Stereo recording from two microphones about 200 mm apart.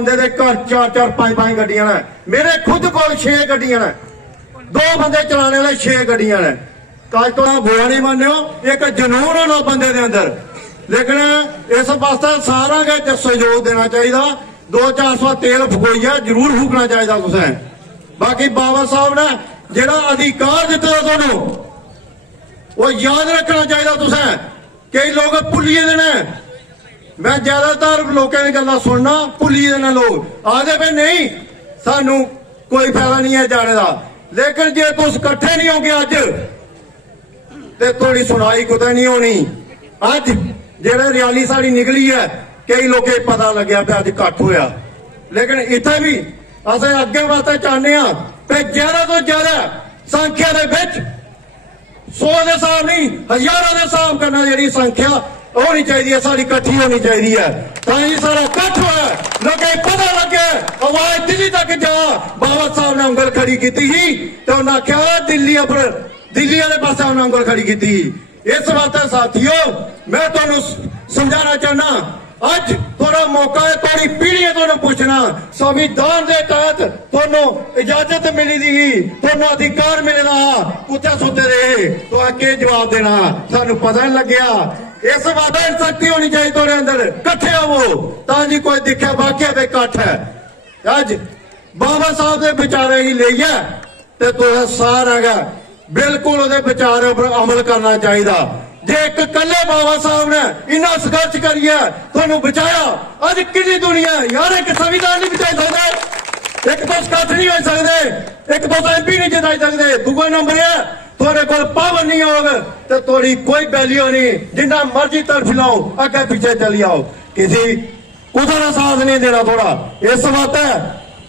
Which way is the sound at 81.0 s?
50° left (ahead or behind).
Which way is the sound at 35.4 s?
50° right (ahead or behind).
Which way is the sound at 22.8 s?
65° right (ahead or behind).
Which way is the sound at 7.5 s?
65° right (ahead or behind).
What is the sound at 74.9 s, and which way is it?
A man's voice, 60° right (ahead or behind).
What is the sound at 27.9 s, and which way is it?
A man's voice, 60° right (ahead or behind).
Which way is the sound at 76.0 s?
30° left (ahead or behind).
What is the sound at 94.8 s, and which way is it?
A man's voice, 55° right (ahead or behind).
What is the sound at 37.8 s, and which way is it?
A man's voice, 55° right (ahead or behind).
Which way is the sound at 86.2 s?
55° right (ahead or behind).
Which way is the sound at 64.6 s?
55° right (ahead or behind).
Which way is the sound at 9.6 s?
65° right (ahead or behind).